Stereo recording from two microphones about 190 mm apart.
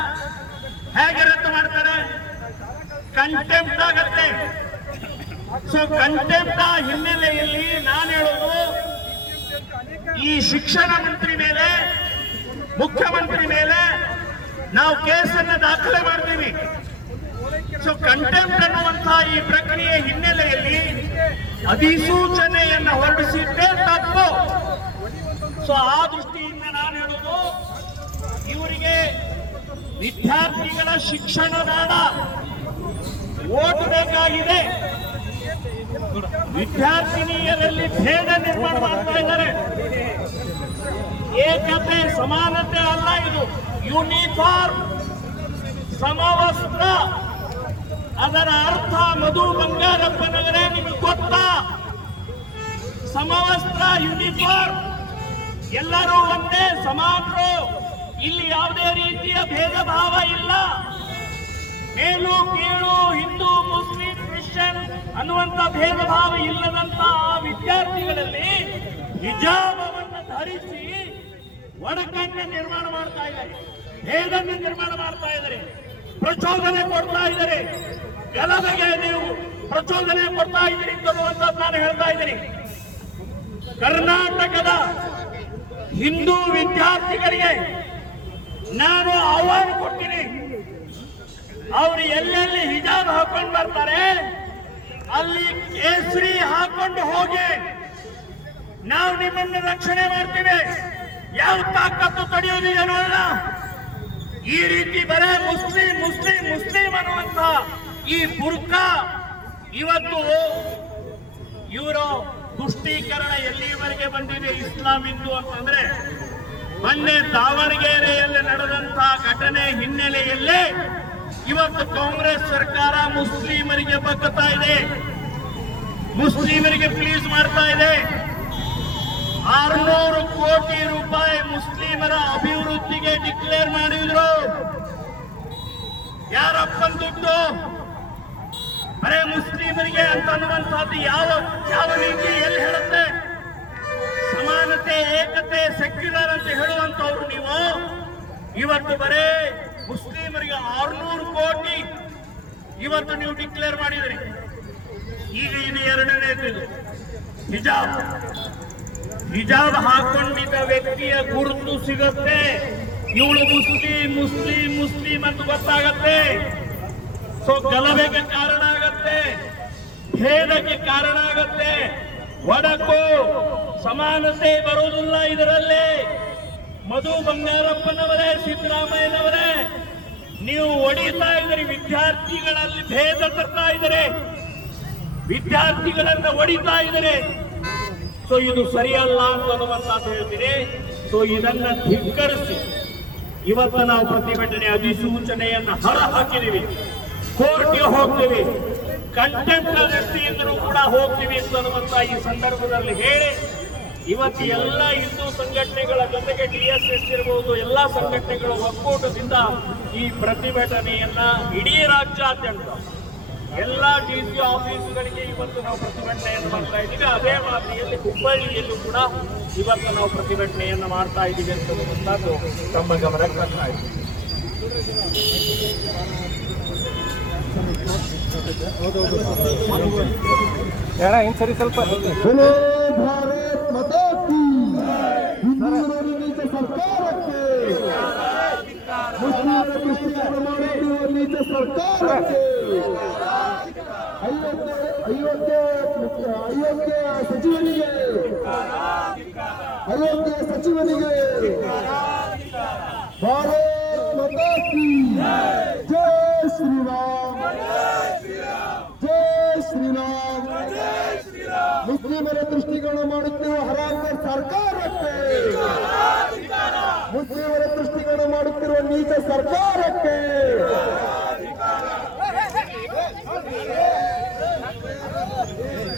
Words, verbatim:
ಹೇಗೆ ರದ್ದು ಮಾಡ್ತಾರೆ? ಕಂಟೆಂಪ್ಟ್ ಆಗತ್ತೆ. ಸೊ ಕಂಟೆಂಪ್ಟ್ ಹಿನ್ನೆಲೆಯಲ್ಲಿ ನಾನು ಹೇಳೋದು, ಈ ಶಿಕ್ಷಣ ಮಂತ್ರಿ ಮೇಲೆ, ಮುಖ್ಯಮಂತ್ರಿ ಮೇಲೆ ನಾವು ಕೇಸನ್ನು ದಾಖಲೆ ಮಾಡ್ತೀವಿ. ಸೊ ಕಂಟೆಂಪ್ಟ್ ಅನ್ನುವಂತಹ ಈ ಪ್ರಕ್ರಿಯೆ ಹಿನ್ನೆಲೆಯಲ್ಲಿ ಅಧಿಸೂಚನೆಯನ್ನು ಹೊರಡಿಸಿದ್ದೇ ತಪ್ಪು. ಸೊ ಆ ದೃಷ್ಟಿಯಿಂದ ನಾನು ಹೇಳೋದು, ಇವರಿಗೆ ವಿದ್ಯಾರ್ಥಿಗಳ ಶಿಕ್ಷಣ ಬೇಡ, ಓಟ್ ಬೇಕಾಗಿದೆ. ವಿದ್ಯಾರ್ಥಿನಿಯರಲ್ಲಿ ಭೇದ ನಿರ್ಮಾಣ ಮಾಡ್ತಾ ಇದ್ದಾರೆ. ಏಕತೆ ಸಮಾನತೆ ಅಲ್ಲ ಇದು. ಯೂನಿಫಾರ್ಮ್ ಸಮವಸ್ತ್ರ, ಅದರ ಅರ್ಥ ಮಧು ಬಂಗಾರಪ್ಪನವರೇ ನಿಮಗೆ ಗೊತ್ತಾ? ಸಮವಸ್ತ್ರ, ಯೂನಿಫಾರ್ಮ್, ಎಲ್ಲರೂ ಒಂದೇ ಸಮಾನರು. ಇಲ್ಲಿ ಯಾವುದೇ ರೀತಿಯ ಭೇದ ಭಾವ ಇಲ್ಲ. ಮೇಲು ಕೀಳು, ಹಿಂದೂ ಮುಸ್ಲಿಂ ಕ್ರಿಶ್ಚಿಯನ್ ಅನ್ನುವಂತ ಭೇದ ಭಾವ ಇಲ್ಲದಂತ ವಿದ್ಯಾರ್ಥಿಗಳಲ್ಲಿ ಹಿಜಾಬವನ್ನು ಧರಿಸಿ ಒಡಕನ್ನು ನಿರ್ಮಾಣ ಮಾಡ್ತಾ ಇದ್ದಾರೆ, ಭೇದನ್ನು ನಿರ್ಮಾಣ ಮಾಡ್ತಾ ಇದ್ದಾರೆ, ಪ್ರಚೋದನೆ ಕೊಡ್ತಾ ಇದ್ದಾರೆ. ಗಲಭೆಗೆ ನೀವು ಪ್ರಚೋದನೆ ಕೊಡ್ತಾ ಇದ್ದೀರಿ ಅಂತ ನಾನು ಹೇಳ್ತಾ ಇದ್ದೀನಿ. ಕರ್ನಾಟಕದ ಹಿಂದೂ ವಿದ್ಯಾರ್ಥಿಗಳಿಗೆ ನಾನು ಆಹ್ವಾನ ಕೊಡ್ತೀನಿ. ಅವರು ಎಲ್ಲೆಲ್ಲಿ ಹಿಜಾಬ್ ಹಾಕೊಂಡು ಬರ್ತಾರೆ ಅಲ್ಲಿ ಕೇಸರಿ ಹಾಕೊಂಡು ಹೋಗಿ, ನಾವು ನಿಮ್ಮನ್ನು ರಕ್ಷಣೆ ಮಾಡ್ತೀವಿ. ಯಾವ ತಾಕತ್ತು ತಡೆಯೋದಿದೆ ನೋಡೋಣ. ಈ ರೀತಿ ಬರೇ ಮುಸ್ಲಿಂ ಮುಸ್ಲಿಂ ಮುಸ್ಲಿಂ ಅನ್ನುವಂತ ಈ ಬುರ್ಕಾ ಇವತ್ತು ಇವರ ತುಷ್ಟೀಕರಣ ಎಲ್ಲಿವರೆಗೆ ಬಂದಿದೆ ಇಸ್ಲಾಂ ಹಿಂದೂ ಅಂತಂದ್ರೆ, ಮೊನ್ನೆ ದಾವಣಗೆರೆಯಲ್ಲಿ ನಡೆದಂತಹ ಘಟನೆ ಹಿನ್ನೆಲೆಯಲ್ಲೇ ಇವತ್ತು ಕಾಂಗ್ರೆಸ್ ಸರ್ಕಾರ ಮುಸ್ಲಿಮರಿಗೆ ಬಗ್ಗುತ್ತಾ ಇದೆ, ಮುಸ್ಲಿಮರಿಗೆ ಪ್ಲೀಸ್ ಮಾಡ್ತಾ ಇದೆ. ಆರ್ನೂರು ಕೋಟಿ ರೂಪಾಯಿ ಮುಸ್ಲಿಮರ ಅಭಿವೃದ್ಧಿಗೆ ಡಿಕ್ಲೇರ್ ಮಾಡಿದ್ರು. ಯಾರಪ್ಪನ್ ದುಡ್ಡು? ಬರೇ ಮುಸ್ಲಿಮರಿಗೆ ಅಂತ ಅನ್ನುವಂಥದ್ದು ಯಾವ ಯಾವ ನೀತಿ ಎಲ್ಲಿ ಹೇಳುತ್ತೆ? ಸಮಾನತೆ, ಏಕತೆ, ಸೆಕ್ಯುಲರ್ ಅಂತ ಹೇಳುವಂತವ್ರು ನೀವು ಇವತ್ತು ಬರೇ ಮುಸ್ಲಿಮರಿಗೆ ಆರ್ನೂರು ಕೋಟಿ ಇವತ್ತು ನೀವು ಡಿಕ್ಲೇರ್ ಮಾಡಿದ್ರಿ. ಈಗ ಇನ್ನು ಎರಡನೇದು ಹಿಜಾಬ್. ಹಿಜಾಬ್ ಹಾಕೊಂಡಿದ್ದ ವ್ಯಕ್ತಿಯ ಗುರುತು ಸಿಗುತ್ತೆ. ಇವಳು ಮುಸ್ಲಿಂ ಮುಸ್ಲಿಂ ಮುಸ್ಲಿಂ ಅಂತ ಗೊತ್ತಾಗತ್ತೆ. ಸೊ ಗಲಭೆಗೆ ಕಾರಣ ಆಗತ್ತೆ, ಭೇದಕ್ಕೆ ಕಾರಣ ಆಗತ್ತೆ, ಒಡಕು ಸಮಾನತೆ ಬರುವುದಿಲ್ಲ ಇದರಲ್ಲಿ. ಮಧು ಬಂಗಾರಪ್ಪನವರೇ, ಸಿದ್ದರಾಮಯ್ಯನವರೇ, ನೀವು ಹೊಡಿತಾ ಇದ್ದೀರಿ, ವಿದ್ಯಾರ್ಥಿಗಳಲ್ಲಿ ಭೇದ ತರ್ತಾ ಇದ್ದಾರೆ, ವಿದ್ಯಾರ್ಥಿಗಳನ್ನ ಹೊಡಿತಾ ಇದ್ದಾರೆ. ಸೊ ಇದು ಸರಿಯಲ್ಲ ಅಂತ ಅನ್ನುವಂತ ಹೇಳ್ತೀನಿ. ಸೊ ಇದನ್ನ ಧಿಕ್ಕರಿಸಿ ಇವತ್ತು ನಾವು ಪ್ರತಿಭಟನೆ ಅಧಿಸೂಚನೆಯನ್ನು ಹೊರ ಹಾಕಿದೀವಿ, ಕೋರ್ಟ್ಗೆ ಹೋಗ್ತೀವಿ, ಕಂಟೆಂಪ್ಟ್ ವ್ಯಕ್ತಿಯಿಂದಲೂ ಕೂಡ ಹೋಗ್ತೀವಿ ಅನ್ನುವಂತ ಈ ಸಂದರ್ಭದಲ್ಲಿ ಹೇಳಿ, ಇವತ್ತು ಎಲ್ಲ ಹಿಂದೂ ಸಂಘಟನೆಗಳ ಜೊತೆಗೆ ಡಿ ಎಸ್ ಎಸ್ ಇರಬಹುದು, ಎಲ್ಲ ಸಂಘಟನೆಗಳ ಒಕ್ಕೂಟದಿಂದ ಈ ಪ್ರತಿಭಟನೆಯನ್ನ ಇಡೀ ರಾಜ್ಯಾದ್ಯಂತ ಎಲ್ಲ ಡಿ ಸಿ ಆಫೀಸ್ಗಳಿಗೆ ಇವತ್ತು ನಾವು ಪ್ರತಿಭಟನೆಯನ್ನು ಮಾಡ್ತಾ ಇದ್ದೀವಿ. ಅದೇ ಮಾದರಿಯಲ್ಲಿ ಹುಬ್ಬಳ್ಳಿಯಲ್ಲೂ ಕೂಡ ಇವತ್ತು ನಾವು ಪ್ರತಿಭಟನೆಯನ್ನು ಮಾಡ್ತಾ ಇದ್ದೀವಿ ಅಂತಕ್ಕಂಥದ್ದು ತಮ್ಮ ಗಮನಕ್ಕೆ ಬರ್ತಾ ಇದೆ. ಸರಿ ಸ್ವಲ್ಪ ಭಾರತ್ ಮಾತಾ ಕೀ, ಸರ್ಕಾರಕ್ಕೆ, ಮುಸ್ಲಿಮರ ಕ್ರಿಶ್ಚಿಯನ್ ಮಾಡುವ ನೀಚ ಸರ್ಕಾರಕ್ಕೆ, ಅಯೋಗ್ಯ ಅಯೋಗ್ಯ ಅಯೋಗ್ಯ ಸಚಿವನಿಗೆ, ಅಯೋಗ್ಯ ಸಚಿವನಿಗೆ ಭಾರತ್ ಮಾತಾ ಕೀ ಜೈ ಶ್ರೀರಾಮ್, ಜೈ ಶ್ರೀರಾಮ್. ಮುಸ್ಲಿಮರ ದೃಷ್ಟಿಕೋನ ಮಾಡುತ್ತಿರುವ ಹರಾಮ್ಕರ್ ಸರ್ಕಾರಕ್ಕೆ, ಮುಸ್ಲಿಮರ ದೃಷ್ಟಿಕೋನ ಮಾಡುತ್ತಿರುವ ನೀಚ ಸರ್ಕಾರಕ್ಕೆ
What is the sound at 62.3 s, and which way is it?
A man's voice, 15° left (ahead or behind).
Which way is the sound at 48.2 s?
15° left (ahead or behind).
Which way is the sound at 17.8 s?
20° left (ahead or behind).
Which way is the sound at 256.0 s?
20° left (ahead or behind).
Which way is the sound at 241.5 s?
20° left (ahead or behind).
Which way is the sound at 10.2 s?
20° left (ahead or behind).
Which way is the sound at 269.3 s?
15° left (ahead or behind).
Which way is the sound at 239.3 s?
30° left (ahead or behind).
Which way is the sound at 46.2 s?
15° left (ahead or behind).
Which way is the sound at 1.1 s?
15° left (ahead or behind).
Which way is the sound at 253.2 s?
20° left (ahead or behind).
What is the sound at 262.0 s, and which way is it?
A man's voice, 30° left (ahead or behind).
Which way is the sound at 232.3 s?
25° left (ahead or behind).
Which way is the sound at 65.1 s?
10° left (ahead or behind).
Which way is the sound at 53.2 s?
20° left (ahead or behind).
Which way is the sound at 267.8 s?
25° left (ahead or behind).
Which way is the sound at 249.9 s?
20° left (ahead or behind).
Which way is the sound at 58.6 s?
15° left (ahead or behind).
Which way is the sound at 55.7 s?
15° left (ahead or behind).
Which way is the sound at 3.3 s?
20° left (ahead or behind).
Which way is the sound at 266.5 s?
20° right (ahead or behind).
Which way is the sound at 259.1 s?
35° left (ahead or behind).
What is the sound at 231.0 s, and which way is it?
A man's voice, 5° left (ahead or behind).